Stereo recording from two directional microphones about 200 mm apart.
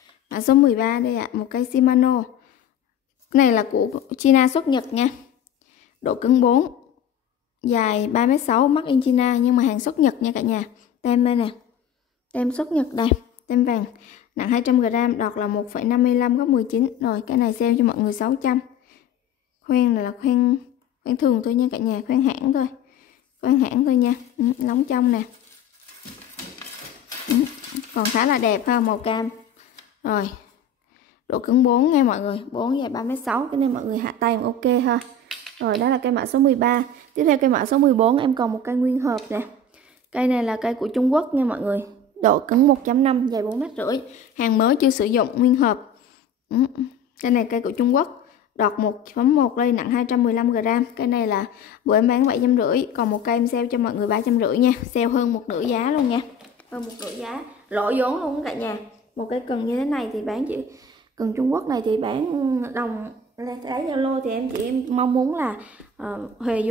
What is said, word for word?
Mã số mười ba đây ạ, một cây Shimano. Cái này là của China xuất Nhật nha. Độ cứng bốn, dài ba mét sáu, made in China nhưng mà hàng xuất Nhật nha cả nhà. Tem đây nè. Tem xuất Nhật đây, tem vàng. Nặng hai trăm gam, đọt là một phẩy năm mươi lăm góc mười chín. Rồi cái này sale cho mọi người sáu trăm. Khoen này là khoen khoen thường thôi nha cả nhà, khoen hãng thôi. Khoen hãng thôi nha. Ừ, lóng trong nè. Ừ, còn khá là đẹp ha, màu cam. Rồi. Độ cứng bốn nha mọi người, bốn dài ba mét sáu, cái nên mọi người hạ tay ok ha. Rồi đó là cây mã số mười ba. Tiếp theo cây mã số mười bốn em còn một cây nguyên hộp nè. Cây này là cây của Trung Quốc nha mọi người. Độ cứng một chấm năm, dài bốn mét rưỡi. Hàng mới chưa sử dụng, nguyên hộp. Ừ. Cây này cây của Trung Quốc. Đọt một phẩy một ly, nặng hai trăm mười lăm gam. Cây này là bữa em bán bảy trăm rưỡi, còn một cây em sale cho mọi người ba trăm rưỡi nha. Sale hơn một nửa giá luôn nha. Hơn một nửa giá, lỗ vốn luôn cả nhà. Một cây cần như thế này thì bán chỉ cần Trung Quốc này thì bán đồng lấy Zalo thì em chỉ mong muốn là uh, Huệ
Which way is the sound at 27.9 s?
45° left (ahead or behind).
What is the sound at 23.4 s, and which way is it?
Speech, 45° left (ahead or behind).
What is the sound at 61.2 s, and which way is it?
A woman's voice, 15° right (ahead or behind).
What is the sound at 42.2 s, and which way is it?
A woman's voice, 40° right (ahead or behind).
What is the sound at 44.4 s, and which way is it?
Speech, 40° left (ahead or behind).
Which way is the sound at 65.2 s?
10° right (ahead or behind).